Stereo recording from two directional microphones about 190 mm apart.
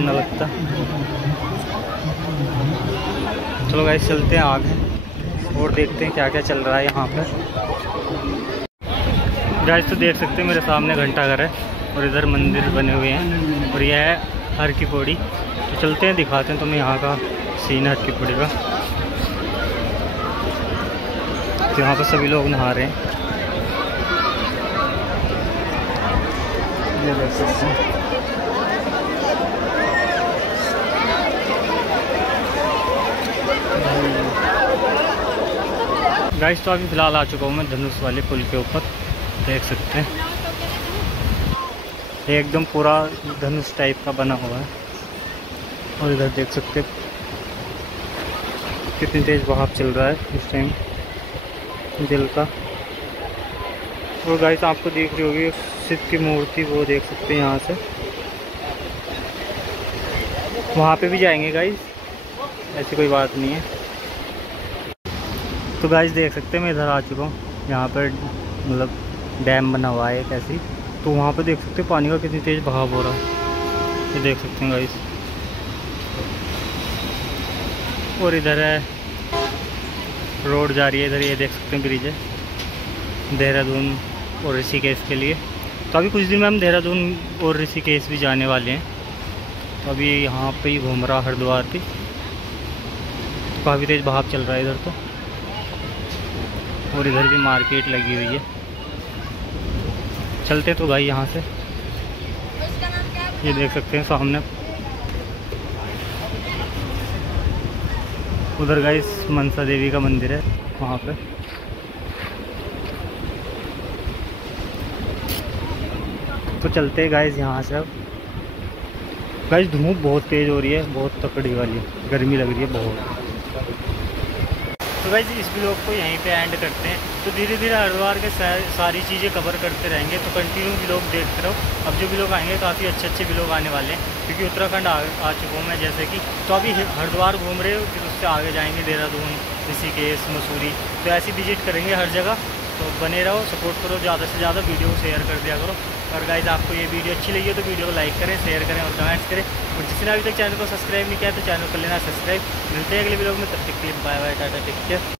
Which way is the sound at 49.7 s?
10° left (ahead or behind).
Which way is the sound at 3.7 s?
5° left (ahead or behind).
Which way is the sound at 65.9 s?
15° left (ahead or behind).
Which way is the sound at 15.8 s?
10° left (ahead or behind).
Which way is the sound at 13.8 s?
5° left (ahead or behind).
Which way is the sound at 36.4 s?
5° left (ahead or behind).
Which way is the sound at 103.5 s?
5° left (ahead or behind).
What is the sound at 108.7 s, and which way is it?
Speech, 10° left (ahead or behind).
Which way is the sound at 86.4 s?
Centre (ahead or behind).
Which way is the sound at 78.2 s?
Centre (ahead or behind).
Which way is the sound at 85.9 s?
15° left (ahead or behind).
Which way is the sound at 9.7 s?
10° left (ahead or behind).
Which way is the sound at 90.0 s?
10° left (ahead or behind).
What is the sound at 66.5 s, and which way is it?
Speech, 10° left (ahead or behind).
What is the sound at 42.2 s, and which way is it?
Speech, 10° left (ahead or behind).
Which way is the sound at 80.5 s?
Centre (ahead or behind).